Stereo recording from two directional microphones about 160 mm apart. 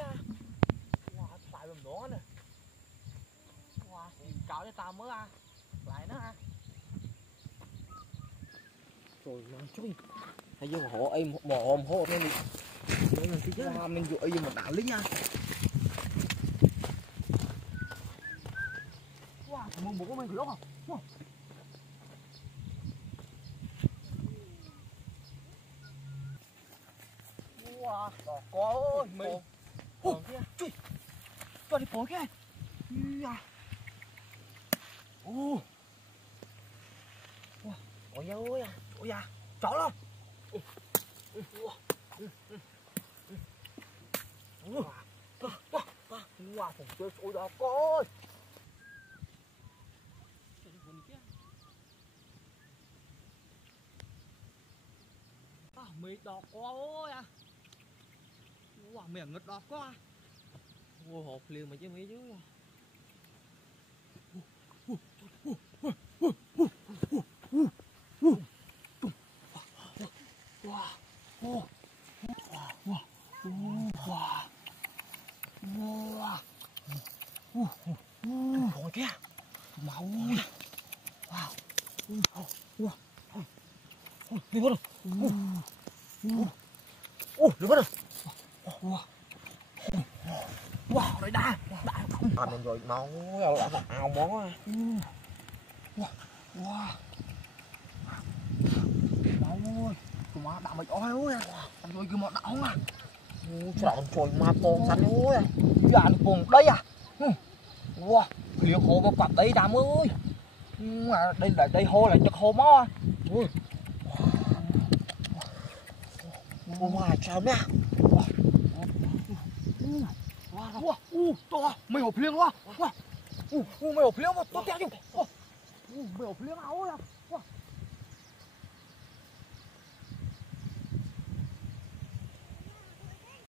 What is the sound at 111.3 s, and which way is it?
Speech, 25° left (ahead or behind).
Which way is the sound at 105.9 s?
20° left (ahead or behind).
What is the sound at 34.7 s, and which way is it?
Chop, 15° left (ahead or behind).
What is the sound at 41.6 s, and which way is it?
Chop, centre (ahead or behind).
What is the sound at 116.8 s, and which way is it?
Speech, centre (ahead or behind).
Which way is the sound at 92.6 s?
15° right (ahead or behind).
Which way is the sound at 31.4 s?
Centre (ahead or behind).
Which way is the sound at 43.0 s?
10° left (ahead or behind).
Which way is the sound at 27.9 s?
10° right (ahead or behind).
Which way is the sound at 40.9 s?
20° left (ahead or behind).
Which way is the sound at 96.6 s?
20° left (ahead or behind).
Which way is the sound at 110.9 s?
25° left (ahead or behind).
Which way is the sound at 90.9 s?
10° left (ahead or behind).